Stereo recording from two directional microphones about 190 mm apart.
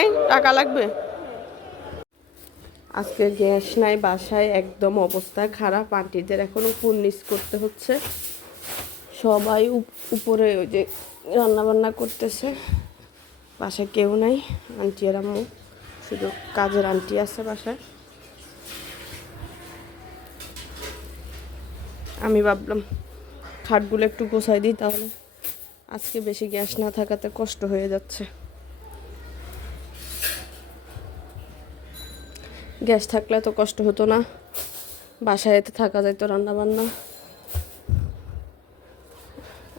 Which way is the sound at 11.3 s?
25° left (ahead or behind).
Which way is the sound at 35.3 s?
35° left (ahead or behind).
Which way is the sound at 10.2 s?
45° left (ahead or behind).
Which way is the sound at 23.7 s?
30° left (ahead or behind).